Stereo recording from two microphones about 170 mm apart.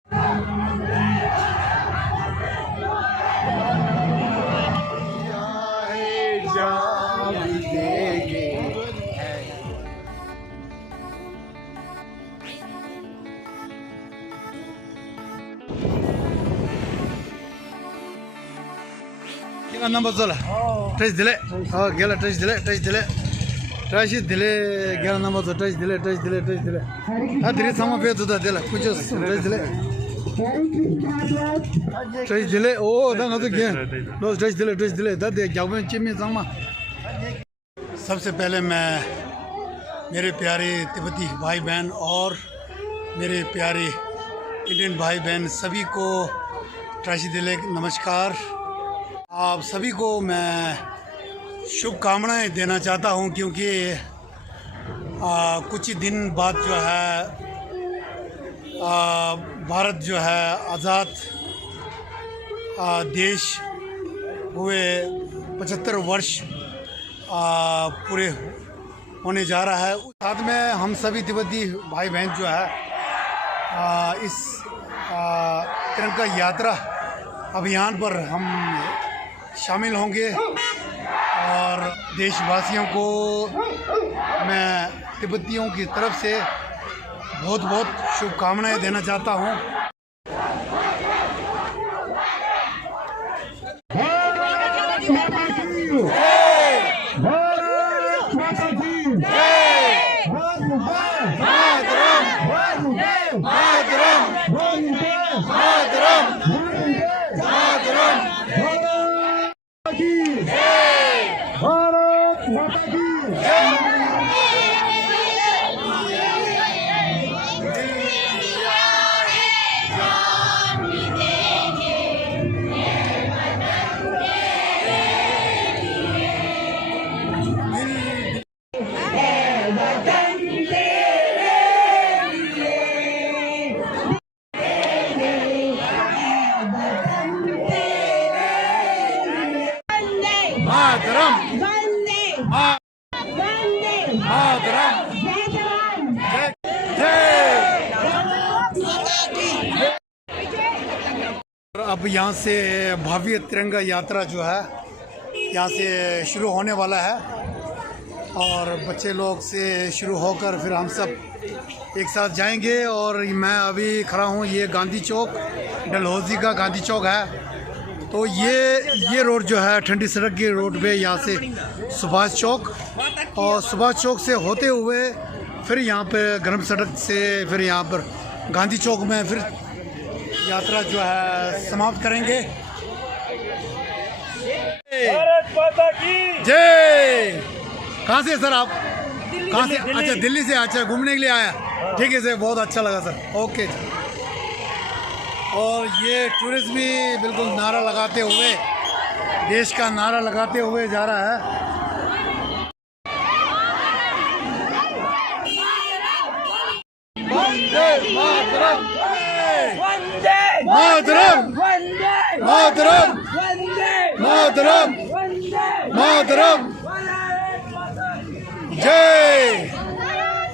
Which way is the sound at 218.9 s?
Centre (ahead or behind).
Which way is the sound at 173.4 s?
10° left (ahead or behind).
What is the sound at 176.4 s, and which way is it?
A man's voice, 10° left (ahead or behind).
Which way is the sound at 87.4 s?
5° left (ahead or behind).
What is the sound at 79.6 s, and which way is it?
A man's voice, 10° left (ahead or behind).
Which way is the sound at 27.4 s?
15° right (ahead or behind).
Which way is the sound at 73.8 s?
10° left (ahead or behind).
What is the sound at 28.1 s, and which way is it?
Speech, 10° left (ahead or behind).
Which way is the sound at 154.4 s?
5° left (ahead or behind).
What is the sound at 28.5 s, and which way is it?
Speech, 5° right (ahead or behind).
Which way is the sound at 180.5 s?
10° left (ahead or behind).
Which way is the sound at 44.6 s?
5° left (ahead or behind).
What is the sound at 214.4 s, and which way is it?
Speech, centre (ahead or behind).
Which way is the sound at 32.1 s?
5° right (ahead or behind).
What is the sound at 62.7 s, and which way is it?
A man's voice, 5° left (ahead or behind).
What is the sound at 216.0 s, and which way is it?
Speech, centre (ahead or behind).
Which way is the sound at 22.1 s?
15° right (ahead or behind).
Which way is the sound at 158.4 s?
15° left (ahead or behind).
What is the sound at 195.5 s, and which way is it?
A man's voice, centre (ahead or behind).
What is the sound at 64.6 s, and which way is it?
A man's voice, 5° left (ahead or behind).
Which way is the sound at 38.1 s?
5° left (ahead or behind).